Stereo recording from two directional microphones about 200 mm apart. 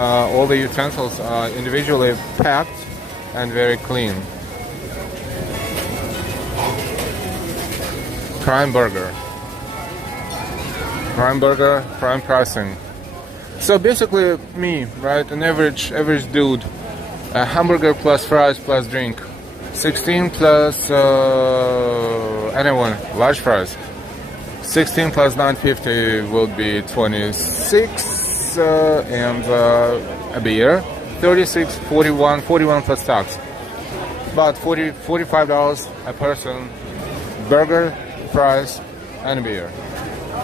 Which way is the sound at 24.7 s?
Centre (ahead or behind).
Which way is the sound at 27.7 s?
15° left (ahead or behind).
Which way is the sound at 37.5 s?
15° left (ahead or behind).